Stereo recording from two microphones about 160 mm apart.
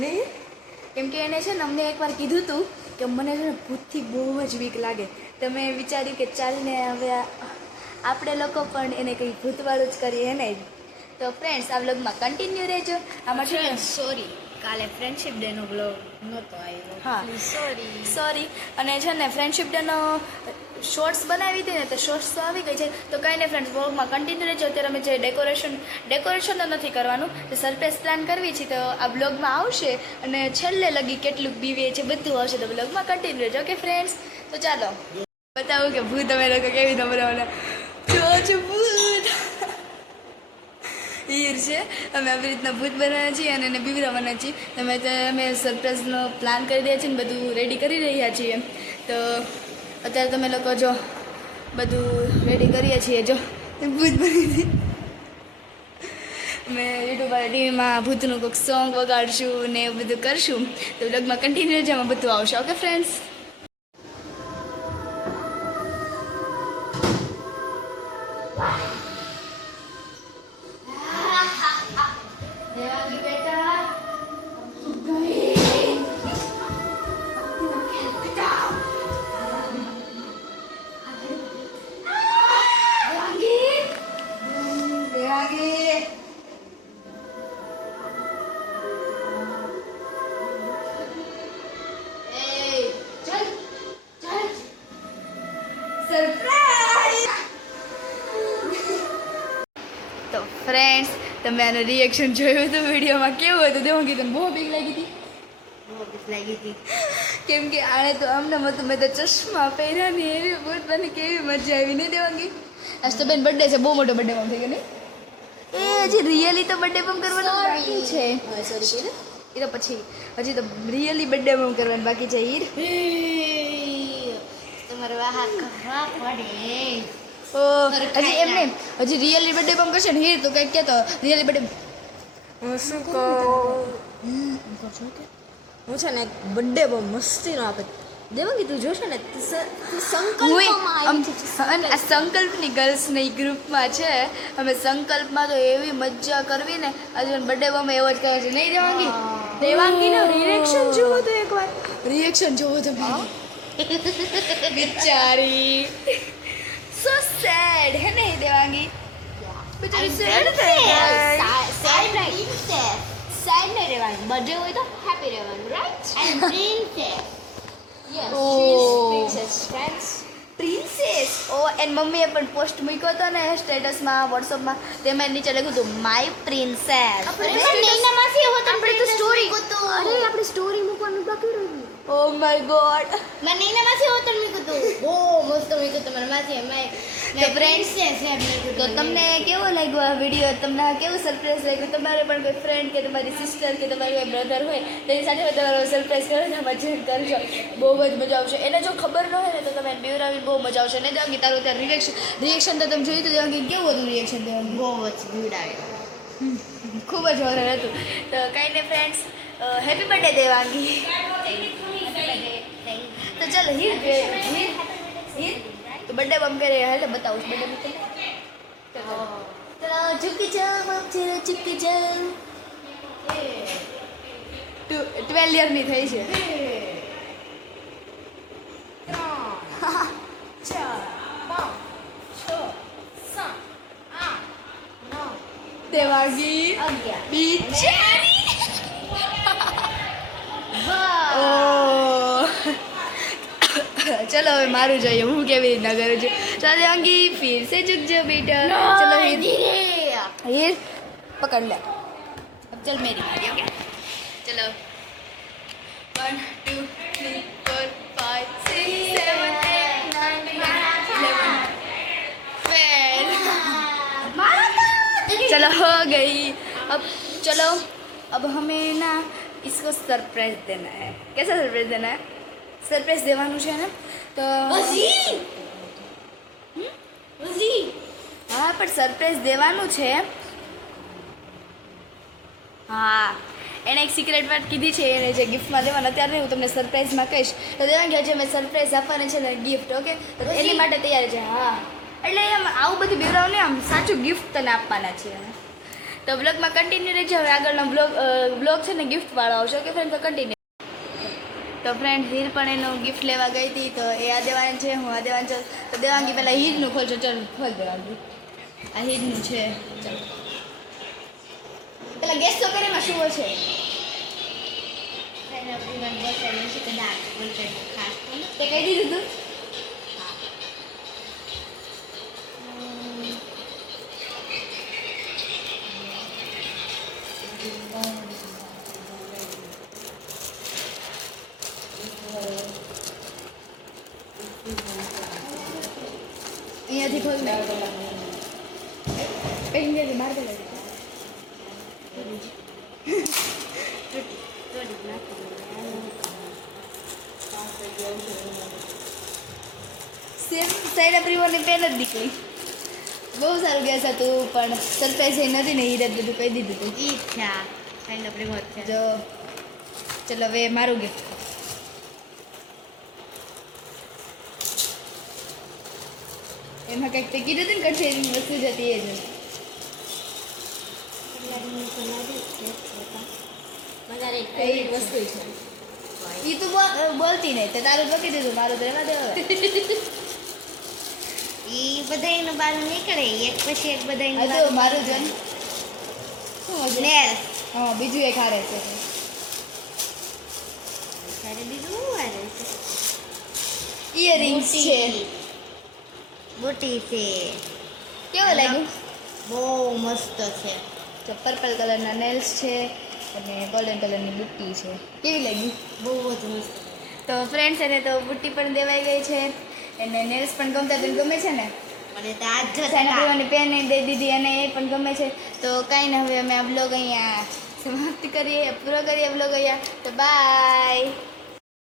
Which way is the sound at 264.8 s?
10° right (ahead or behind).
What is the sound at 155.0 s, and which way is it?
A woman's voice, 30° left (ahead or behind).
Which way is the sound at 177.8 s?
30° right (ahead or behind).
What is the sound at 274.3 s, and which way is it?
Music, 20° left (ahead or behind).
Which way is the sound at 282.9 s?
5° left (ahead or behind).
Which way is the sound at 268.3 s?
15° left (ahead or behind).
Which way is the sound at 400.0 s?
25° right (ahead or behind).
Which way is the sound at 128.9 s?
30° left (ahead or behind).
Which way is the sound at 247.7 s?
35° left (ahead or behind).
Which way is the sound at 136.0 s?
20° right (ahead or behind).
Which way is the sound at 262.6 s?
35° right (ahead or behind).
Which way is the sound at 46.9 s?
5° left (ahead or behind).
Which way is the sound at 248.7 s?
10° right (ahead or behind).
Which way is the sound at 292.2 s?
10° left (ahead or behind).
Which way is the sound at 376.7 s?
40° left (ahead or behind).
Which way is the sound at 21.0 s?
10° left (ahead or behind).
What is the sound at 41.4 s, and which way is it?
A woman's voice, 10° left (ahead or behind).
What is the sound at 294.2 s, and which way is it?
A woman's voice, 5° right (ahead or behind).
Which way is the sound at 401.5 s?
50° left (ahead or behind).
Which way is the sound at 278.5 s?
20° left (ahead or behind).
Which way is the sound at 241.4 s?
15° left (ahead or behind).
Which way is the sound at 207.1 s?
10° left (ahead or behind).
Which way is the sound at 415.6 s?
25° left (ahead or behind).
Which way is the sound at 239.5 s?
20° left (ahead or behind).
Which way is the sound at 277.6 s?
35° right (ahead or behind).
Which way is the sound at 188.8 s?
15° left (ahead or behind).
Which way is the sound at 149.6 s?
5° left (ahead or behind).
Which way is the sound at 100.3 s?
5° left (ahead or behind).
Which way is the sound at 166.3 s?
15° left (ahead or behind).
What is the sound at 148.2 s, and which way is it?
A woman's voice, 25° left (ahead or behind).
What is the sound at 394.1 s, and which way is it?
A woman's voice, 45° left (ahead or behind).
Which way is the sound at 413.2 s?
20° left (ahead or behind).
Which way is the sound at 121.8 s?
25° left (ahead or behind).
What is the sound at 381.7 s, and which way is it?
A woman's voice, centre (ahead or behind).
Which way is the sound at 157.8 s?
35° left (ahead or behind).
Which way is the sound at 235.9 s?
20° left (ahead or behind).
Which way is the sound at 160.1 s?
15° left (ahead or behind).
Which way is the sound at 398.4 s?
55° left (ahead or behind).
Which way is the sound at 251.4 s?
25° right (ahead or behind).